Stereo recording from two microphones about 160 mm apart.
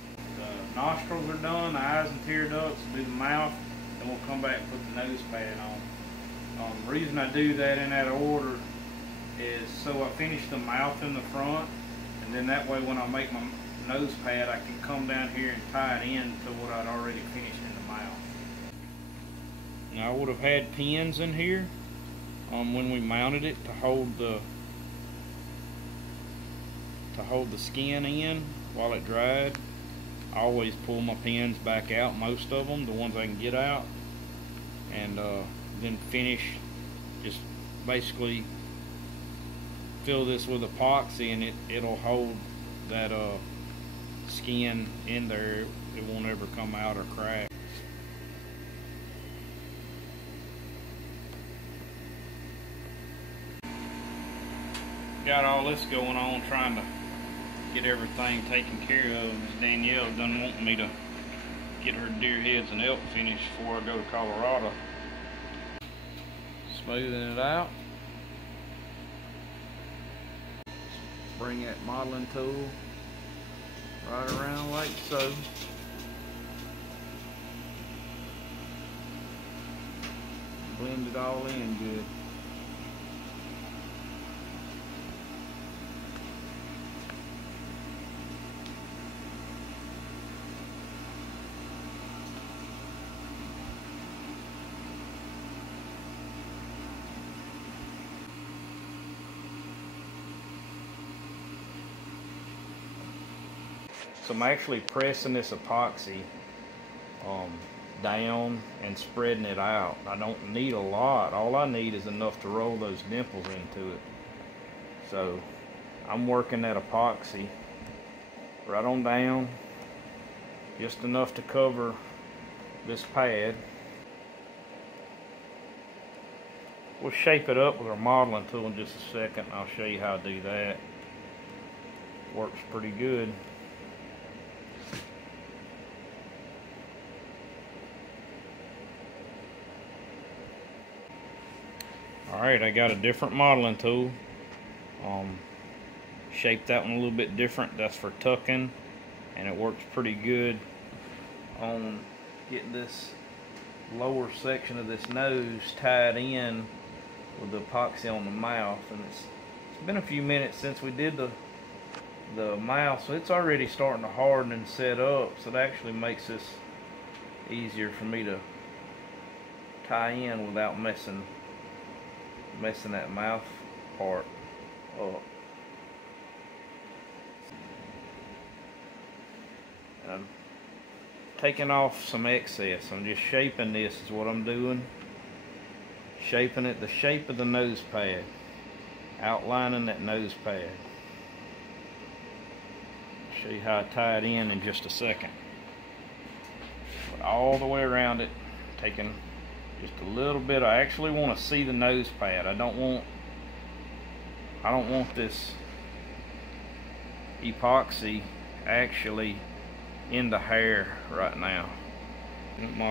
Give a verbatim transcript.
The nostrils are done, the eyes and tear ducts, do the mouth, then we'll come back and put the nose pad on. Um, the reason I do that in that order is so I finish the mouth in the front, and then that way when I make my nose pad I can come down here and tie it in to what I'd already finished in the mouth. Now I would have had pins in here um, when we mounted it to hold the to hold the skin in while it dried. I always pull my pins back out, most of them, the ones I can get out, and uh, then finish, just basically fill this with epoxy, and it, it'll hold that uh, skin in there. It won't ever come out or crack. Got all this going on, trying to get everything taken care of. Miss Danielle done wanting me to get her deer heads and elk finished before I go to Colorado. Smoothing it out. Bring that modeling tool right around like so. Blend it all in good. So I'm actually pressing this epoxy um, down and spreading it out. I don't need a lot. All I need is enough to roll those dimples into it. So I'm working that epoxy right on down, just enough to cover this pad. We'll shape it up with our modeling tool in just a second. I'll show you how to do that. Works pretty good. Alright, I got a different modeling tool. Um, shaped that one a little bit different. That's for tucking, and it works pretty good on getting this lower section of this nose tied in with the epoxy on the mouth. And it's, it's been a few minutes since we did the the mouth, so it's already starting to harden and set up, so it actually makes this easier for me to tie in without messing messing that mouth part up. I'm taking off some excess. I'm just shaping this is what I'm doing. Shaping it the shape of the nose pad. Outlining that nose pad. Show you how I tie it in in just a second. All the way around it, taking just a little bit. I actually want to see the nose pad. I don't want I don't want this epoxy actually in the hair right now.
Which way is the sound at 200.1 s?
25° right (ahead or behind).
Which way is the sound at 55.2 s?
40° left (ahead or behind).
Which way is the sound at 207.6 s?
10° right (ahead or behind).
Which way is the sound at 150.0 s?
45° right (ahead or behind).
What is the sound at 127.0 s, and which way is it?
A man's voice, 10° right (ahead or behind).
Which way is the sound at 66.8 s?
35° left (ahead or behind).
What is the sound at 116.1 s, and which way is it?
Speech, 10° right (ahead or behind).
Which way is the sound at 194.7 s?
45° right (ahead or behind).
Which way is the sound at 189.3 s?
25° right (ahead or behind).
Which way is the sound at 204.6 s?
20° right (ahead or behind).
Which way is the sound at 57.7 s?
30° left (ahead or behind).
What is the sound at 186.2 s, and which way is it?
Speech, 25° right (ahead or behind).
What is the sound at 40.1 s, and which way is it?
Speech, 55° right (ahead or behind).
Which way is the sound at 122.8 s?
25° right (ahead or behind).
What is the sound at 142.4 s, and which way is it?
Speech, 45° right (ahead or behind).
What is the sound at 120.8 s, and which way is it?
Speech, 25° right (ahead or behind).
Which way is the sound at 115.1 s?
25° right (ahead or behind).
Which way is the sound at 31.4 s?
60° right (ahead or behind).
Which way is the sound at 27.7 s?
60° right (ahead or behind).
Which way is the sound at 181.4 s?
30° right (ahead or behind).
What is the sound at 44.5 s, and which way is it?
Speech, 60° right (ahead or behind).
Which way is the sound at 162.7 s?
25° left (ahead or behind).